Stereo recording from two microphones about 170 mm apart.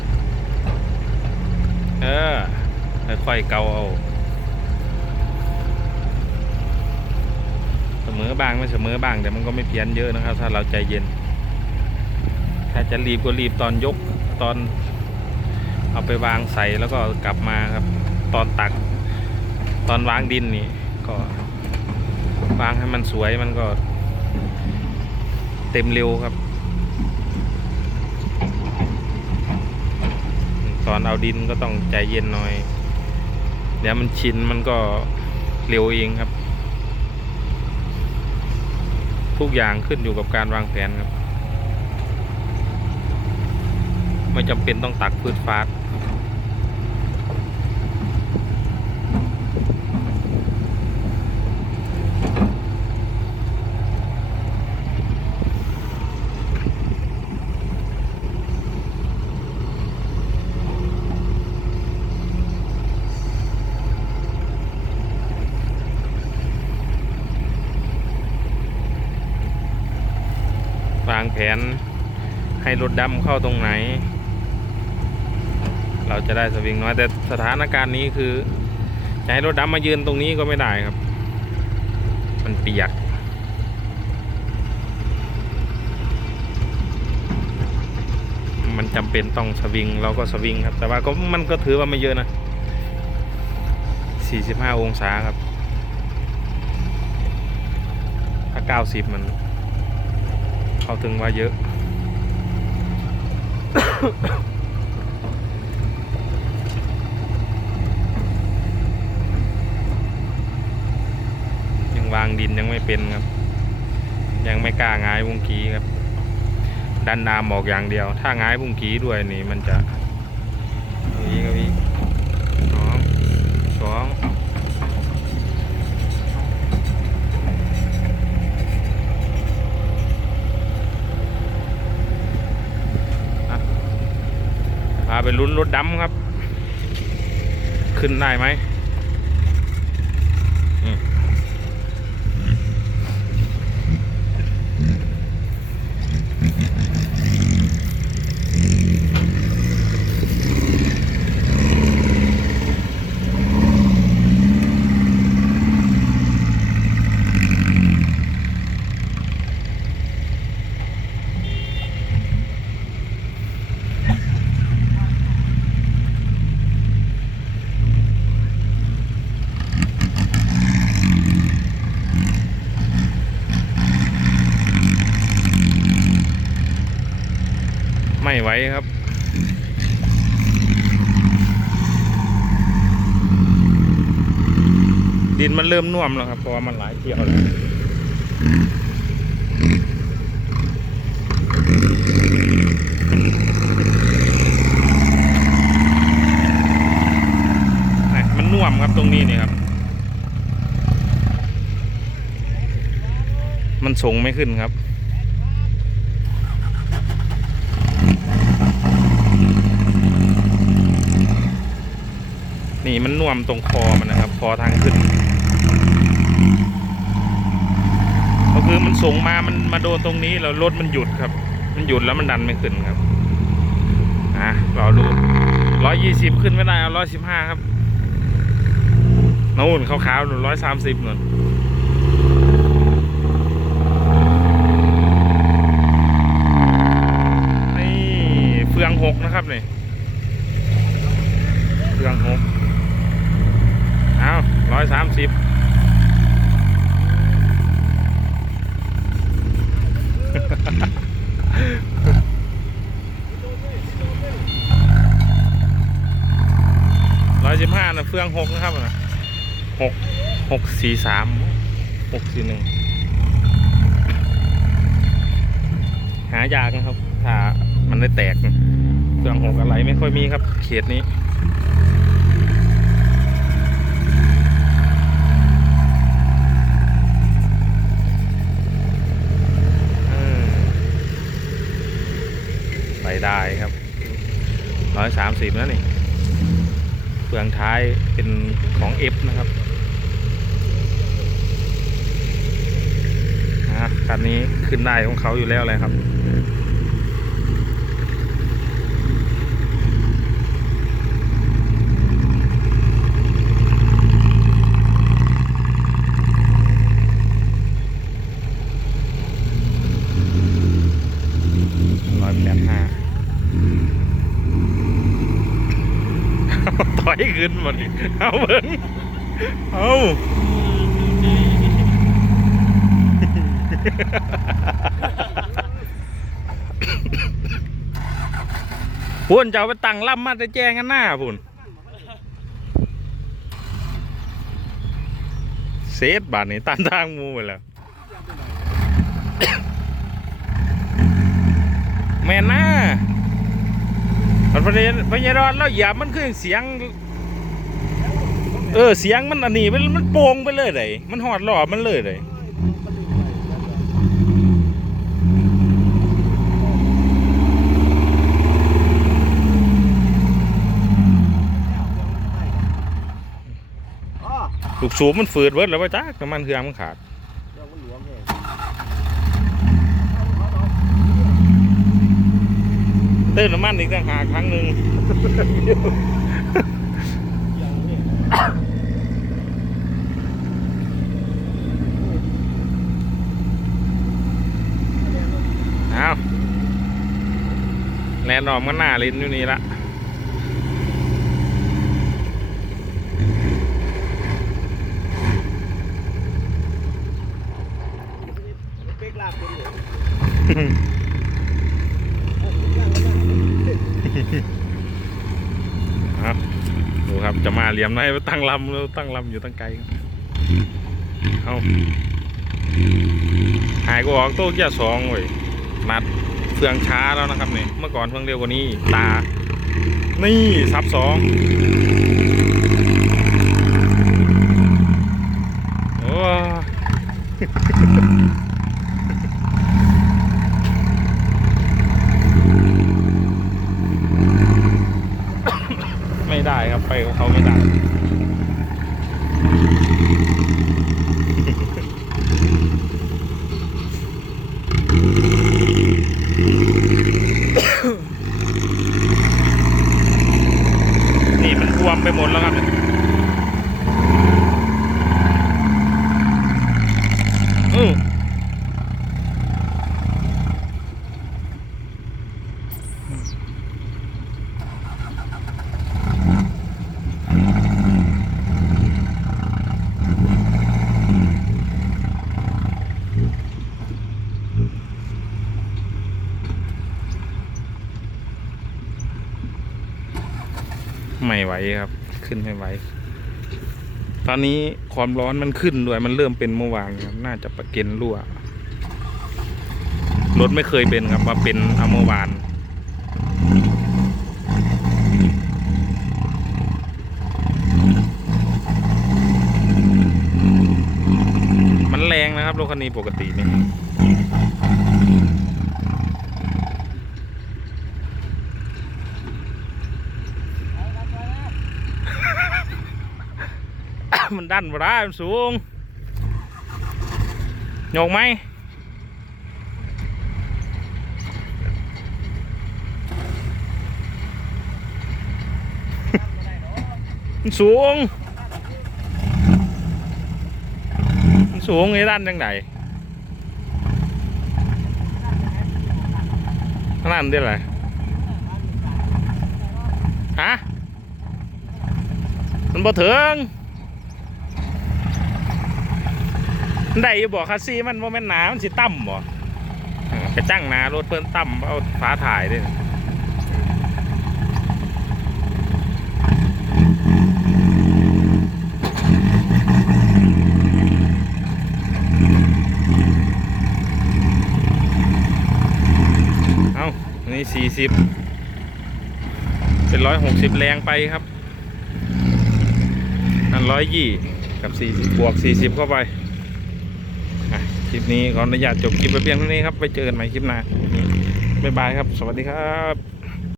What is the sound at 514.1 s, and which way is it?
Speech, 20° right (ahead or behind).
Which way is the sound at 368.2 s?
30° right (ahead or behind).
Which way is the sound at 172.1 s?
25° right (ahead or behind).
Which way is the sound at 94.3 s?
15° right (ahead or behind).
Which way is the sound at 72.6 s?
5° right (ahead or behind).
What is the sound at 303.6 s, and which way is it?
Vehicle, 35° right (ahead or behind).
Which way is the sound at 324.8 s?
20° right (ahead or behind).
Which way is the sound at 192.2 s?
50° right (ahead or behind).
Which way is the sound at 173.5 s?
25° right (ahead or behind).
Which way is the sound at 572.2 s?
30° right (ahead or behind).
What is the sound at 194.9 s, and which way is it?
Vehicle, 50° right (ahead or behind).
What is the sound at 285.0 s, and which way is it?
Speech, 5° right (ahead or behind).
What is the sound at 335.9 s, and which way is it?
Speech, 15° right (ahead or behind).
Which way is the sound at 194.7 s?
35° right (ahead or behind).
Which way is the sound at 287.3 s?
5° right (ahead or behind).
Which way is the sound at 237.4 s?
30° right (ahead or behind).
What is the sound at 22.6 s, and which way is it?
Speech, 5° right (ahead or behind).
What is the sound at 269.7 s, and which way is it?
Speech, 20° right (ahead or behind).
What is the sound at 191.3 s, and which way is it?
Vehicle, 35° right (ahead or behind).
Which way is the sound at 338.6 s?
30° right (ahead or behind).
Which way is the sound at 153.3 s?
35° right (ahead or behind).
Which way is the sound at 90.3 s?
25° right (ahead or behind).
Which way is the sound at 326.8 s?
10° left (ahead or behind).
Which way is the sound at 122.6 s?
35° left (ahead or behind).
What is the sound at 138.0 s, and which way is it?
Speech, 5° right (ahead or behind).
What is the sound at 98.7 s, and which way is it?
Speech, 15° right (ahead or behind).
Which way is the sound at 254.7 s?
30° right (ahead or behind).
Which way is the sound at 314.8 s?
45° right (ahead or behind).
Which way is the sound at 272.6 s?
35° right (ahead or behind).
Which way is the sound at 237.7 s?
5° right (ahead or behind).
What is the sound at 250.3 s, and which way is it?
Vehicle, centre (ahead or behind).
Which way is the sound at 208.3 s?
15° right (ahead or behind).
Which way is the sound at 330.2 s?
20° right (ahead or behind).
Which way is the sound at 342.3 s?
5° right (ahead or behind).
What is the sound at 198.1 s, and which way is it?
Vehicle, 10° right (ahead or behind).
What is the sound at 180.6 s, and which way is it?
Vehicle, 35° right (ahead or behind).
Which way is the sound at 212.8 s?
5° right (ahead or behind).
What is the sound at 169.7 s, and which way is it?
Vehicle, 30° right (ahead or behind).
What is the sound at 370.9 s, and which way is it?
Vehicle, 30° right (ahead or behind).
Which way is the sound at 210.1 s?
30° right (ahead or behind).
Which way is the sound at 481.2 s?
Centre (ahead or behind).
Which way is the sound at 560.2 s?
15° right (ahead or behind).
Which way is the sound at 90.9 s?
15° right (ahead or behind).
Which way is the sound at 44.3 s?
5° right (ahead or behind).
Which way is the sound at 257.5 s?
10° left (ahead or behind).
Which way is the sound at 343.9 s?
35° right (ahead or behind).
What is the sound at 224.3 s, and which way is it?
Vehicle, 5° right (ahead or behind).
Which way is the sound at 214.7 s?
15° right (ahead or behind).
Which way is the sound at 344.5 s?
10° right (ahead or behind).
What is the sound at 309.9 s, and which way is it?
Vehicle, 85° right.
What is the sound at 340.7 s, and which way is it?
Vehicle, 10° right (ahead or behind).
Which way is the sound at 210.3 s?
10° right (ahead or behind).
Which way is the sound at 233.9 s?
40° right (ahead or behind).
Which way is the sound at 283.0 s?
5° right (ahead or behind).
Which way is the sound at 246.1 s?
35° right (ahead or behind).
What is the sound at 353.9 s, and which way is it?
Vehicle, 35° right (ahead or behind).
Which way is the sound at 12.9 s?
10° right (ahead or behind).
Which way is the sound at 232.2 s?
35° right (ahead or behind).